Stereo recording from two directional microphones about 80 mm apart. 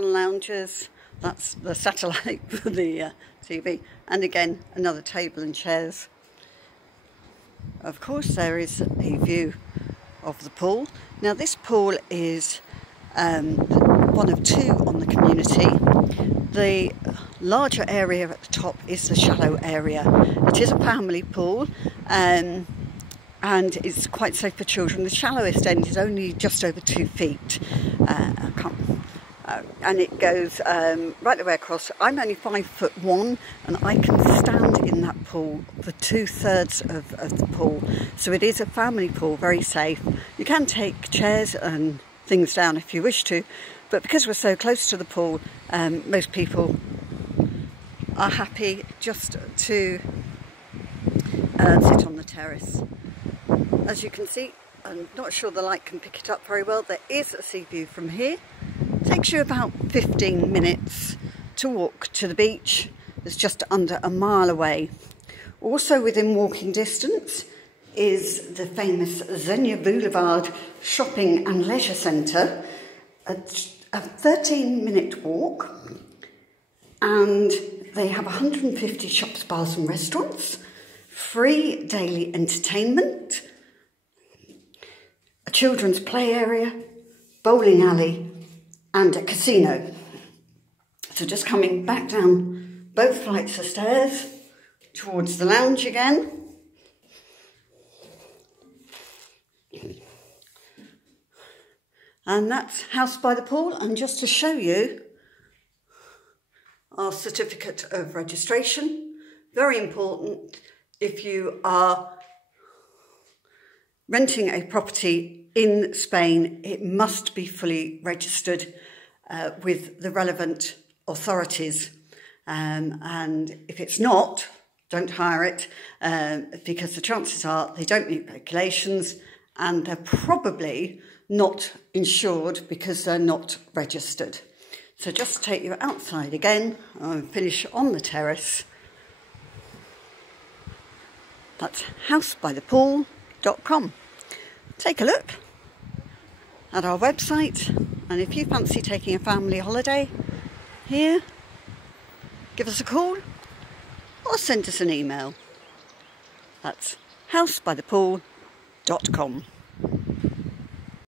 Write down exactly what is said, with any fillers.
Lounges, that's the satellite for the uh, T V, and again another table and chairs. Of course there is a view of the pool. Now this pool is um, one of two on the community. The larger area at the top is the shallow area. It is a family pool um, and it's quite safe for children. The shallowest end is only just over two feet. Uh, I can't, uh, and it goes um, right the way across. I'm only five foot one and I can stand in that pool for two thirds of, of the pool. So it is a family pool, very safe. You can take chairs and things down if you wish to, but because we're so close to the pool, um, most people are happy just to uh, sit on the terrace. As you can see, I'm not sure the light can pick it up very well, there is a sea view from here. It takes you about fifteen minutes to walk to the beach. It's just under a mile away. Also within walking distance is the famous Xenia Boulevard Shopping and Leisure Centre. A, a thirteen minute walk, and they have one hundred fifty shops, bars and restaurants, free daily entertainment, a children's play area, bowling alley and a casino. So just coming back down both flights of stairs towards the lounge again. And that's House by the Pool. And just to show you our certificate of registration, very important if you are renting a property in Spain, it must be fully registered uh, with the relevant authorities. Um, and if it's not, don't hire it uh, because the chances are they don't meet regulations and they're probably not insured because they're not registered. So just to take you outside again, I'll finish on the terrace. That's house by the pool dot com. Take a look at our website, and if you fancy taking a family holiday here, give us a call or send us an email. That's house by the pool dot com.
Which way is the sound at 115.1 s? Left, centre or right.
Centre.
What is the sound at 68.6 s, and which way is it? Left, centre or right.
Speech, centre.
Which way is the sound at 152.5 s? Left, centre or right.
Centre.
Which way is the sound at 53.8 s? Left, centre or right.
Right.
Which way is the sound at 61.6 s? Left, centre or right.
Centre.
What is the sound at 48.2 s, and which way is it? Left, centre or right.
Speech, centre.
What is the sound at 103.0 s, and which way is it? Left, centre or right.
Speech, left.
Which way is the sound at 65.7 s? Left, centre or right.
Left.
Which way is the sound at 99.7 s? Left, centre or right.
Left.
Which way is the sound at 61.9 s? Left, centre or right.
Left.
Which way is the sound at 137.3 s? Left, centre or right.
Centre.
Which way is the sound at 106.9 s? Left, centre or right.
Centre.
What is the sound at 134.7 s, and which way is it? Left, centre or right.
Speech, left.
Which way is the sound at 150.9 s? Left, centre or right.
Centre.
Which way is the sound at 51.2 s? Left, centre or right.
Right.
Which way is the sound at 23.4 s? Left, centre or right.
Centre.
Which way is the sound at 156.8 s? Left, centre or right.
Centre.